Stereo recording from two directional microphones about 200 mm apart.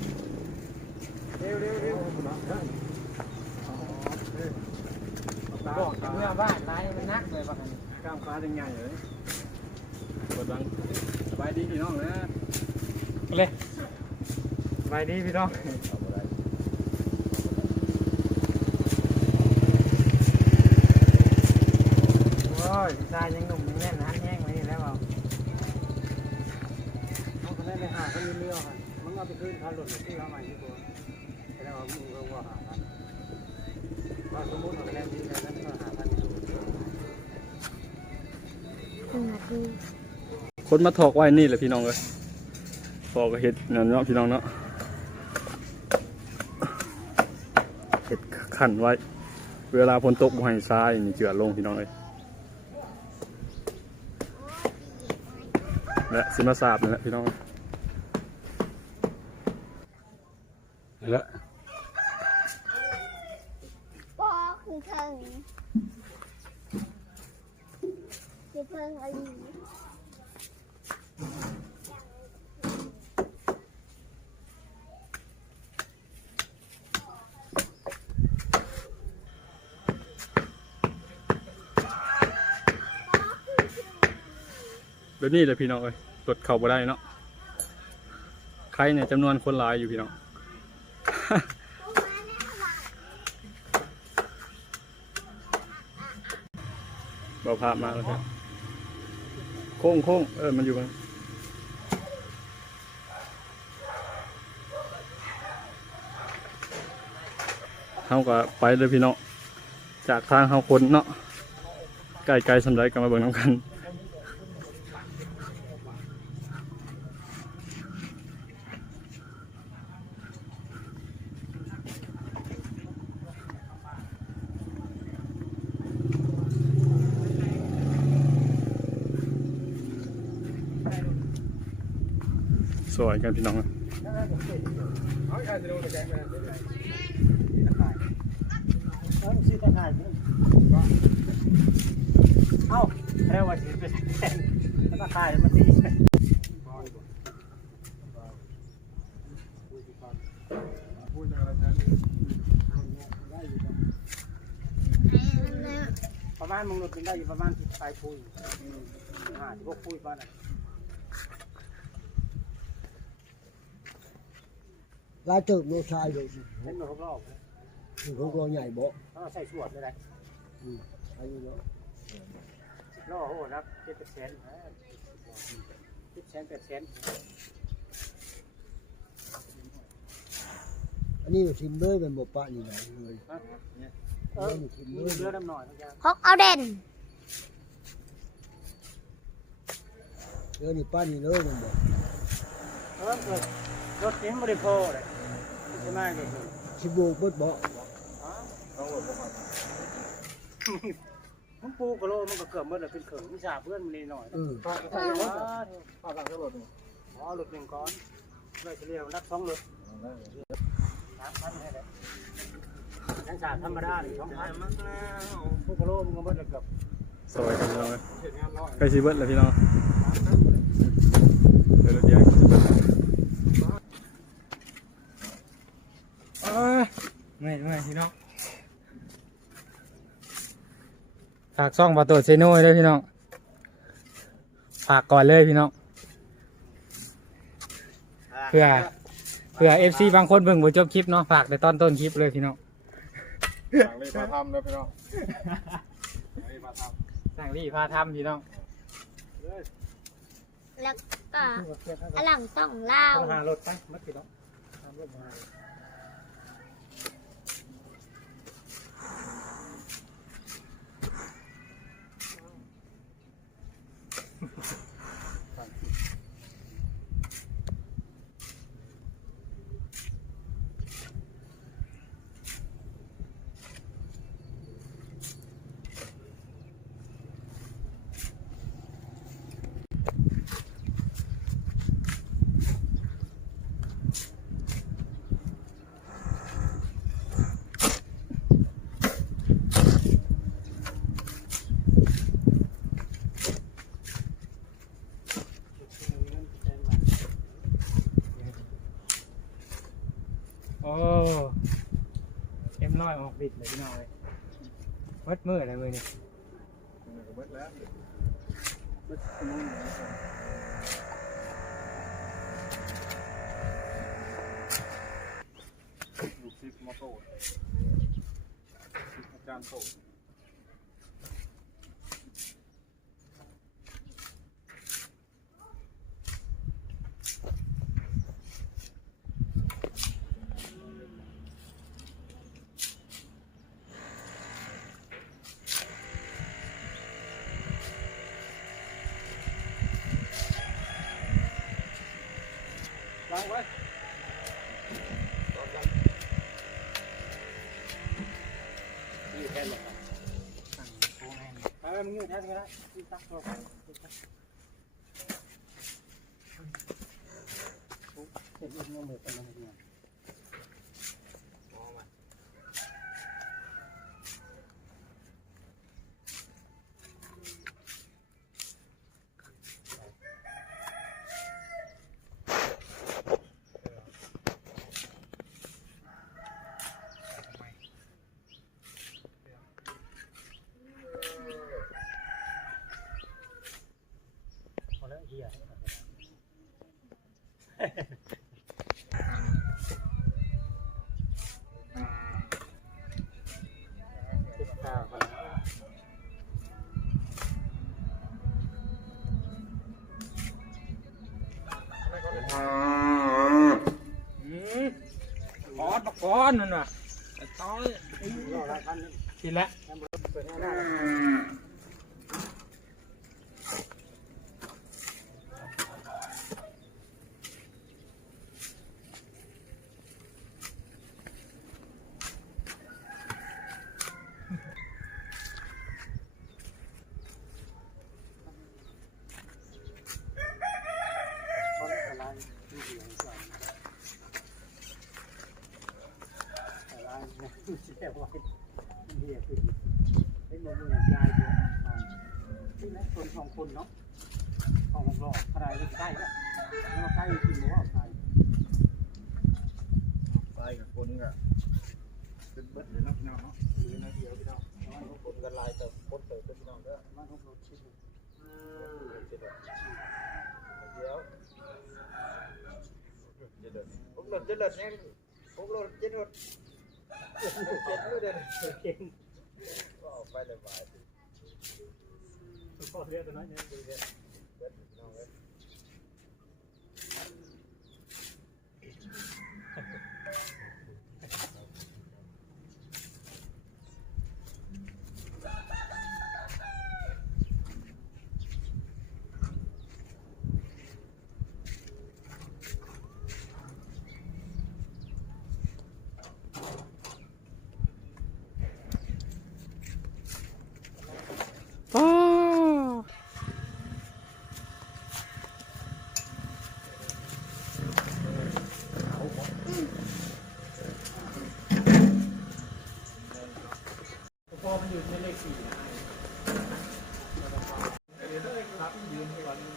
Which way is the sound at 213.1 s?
10° right (ahead or behind).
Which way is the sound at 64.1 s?
35° right (ahead or behind).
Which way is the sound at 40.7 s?
5° right (ahead or behind).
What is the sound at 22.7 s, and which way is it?
Boat, 10° left (ahead or behind).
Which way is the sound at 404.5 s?
30° right (ahead or behind).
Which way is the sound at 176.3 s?
10° right (ahead or behind).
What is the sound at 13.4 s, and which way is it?
Speech, 35° left (ahead or behind).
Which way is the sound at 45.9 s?
10° right (ahead or behind).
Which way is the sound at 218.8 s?
15° left (ahead or behind).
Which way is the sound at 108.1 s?
Centre (ahead or behind).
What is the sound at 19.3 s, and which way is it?
Vehicle, 30° left (ahead or behind).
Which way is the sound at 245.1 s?
45° right (ahead or behind).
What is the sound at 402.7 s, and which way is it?
Cattle, 10° left (ahead or behind).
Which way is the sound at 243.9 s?
25° right (ahead or behind).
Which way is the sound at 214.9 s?
Centre (ahead or behind).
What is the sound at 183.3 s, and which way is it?
A woman's voice, 5° right (ahead or behind).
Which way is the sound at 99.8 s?
10° right (ahead or behind).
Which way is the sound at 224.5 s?
10° left (ahead or behind).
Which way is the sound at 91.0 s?
5° right (ahead or behind).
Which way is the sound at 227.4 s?
50° right (ahead or behind).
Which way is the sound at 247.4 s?
25° right (ahead or behind).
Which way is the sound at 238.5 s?
35° right (ahead or behind).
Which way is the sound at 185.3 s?
5° right (ahead or behind).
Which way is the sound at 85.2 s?
Centre (ahead or behind).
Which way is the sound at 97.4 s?
5° right (ahead or behind).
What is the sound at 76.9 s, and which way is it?
Chop, 15° right (ahead or behind).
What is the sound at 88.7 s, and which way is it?
A man's voice, 5° right (ahead or behind).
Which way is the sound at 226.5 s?
30° right (ahead or behind).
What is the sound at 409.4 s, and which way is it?
Speech, 25° left (ahead or behind).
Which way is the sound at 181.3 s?
55° left (ahead or behind).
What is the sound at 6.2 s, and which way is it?
Speech, 20° left (ahead or behind).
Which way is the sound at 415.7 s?
10° right (ahead or behind).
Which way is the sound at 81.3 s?
10° right (ahead or behind).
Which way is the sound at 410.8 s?
55° right (ahead or behind).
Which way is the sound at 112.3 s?
5° right (ahead or behind).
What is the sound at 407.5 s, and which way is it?
Speech, 10° right (ahead or behind).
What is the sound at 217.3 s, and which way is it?
Speech, 10° right (ahead or behind).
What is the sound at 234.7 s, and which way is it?
Speech, 20° right (ahead or behind).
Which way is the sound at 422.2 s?
5° right (ahead or behind).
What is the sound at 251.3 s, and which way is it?
Speech, 55° left (ahead or behind).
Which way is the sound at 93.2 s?
15° right (ahead or behind).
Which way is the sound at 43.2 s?
5° right (ahead or behind).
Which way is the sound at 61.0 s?
10° left (ahead or behind).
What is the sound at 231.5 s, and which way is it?
Speech, 20° right (ahead or behind).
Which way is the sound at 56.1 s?
15° right (ahead or behind).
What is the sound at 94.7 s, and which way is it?
Tick-tock, 15° right (ahead or behind).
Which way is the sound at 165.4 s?
50° left (ahead or behind).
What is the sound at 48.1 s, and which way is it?
Speech, 15° right (ahead or behind).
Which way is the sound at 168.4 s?
50° left (ahead or behind).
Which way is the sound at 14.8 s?
5° left (ahead or behind).